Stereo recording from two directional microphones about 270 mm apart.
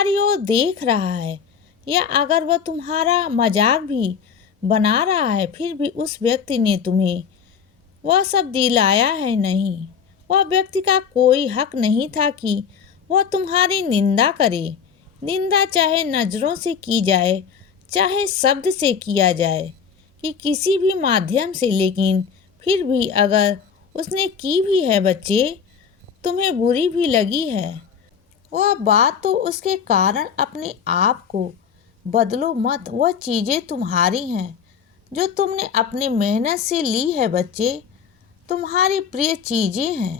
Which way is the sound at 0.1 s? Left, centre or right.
Centre.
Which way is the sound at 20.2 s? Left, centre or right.
Centre.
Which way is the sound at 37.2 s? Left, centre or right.
Right.